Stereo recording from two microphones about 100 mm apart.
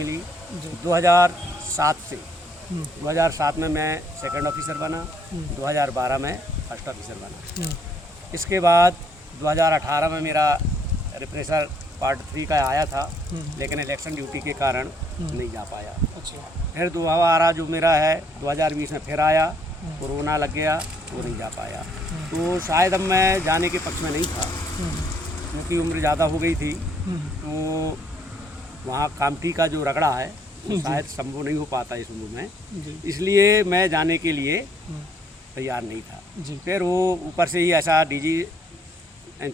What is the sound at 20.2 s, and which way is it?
Speech, 30° right (ahead or behind).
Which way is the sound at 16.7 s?
30° right (ahead or behind).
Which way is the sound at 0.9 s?
30° right (ahead or behind).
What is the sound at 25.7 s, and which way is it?
Speech, 30° right (ahead or behind).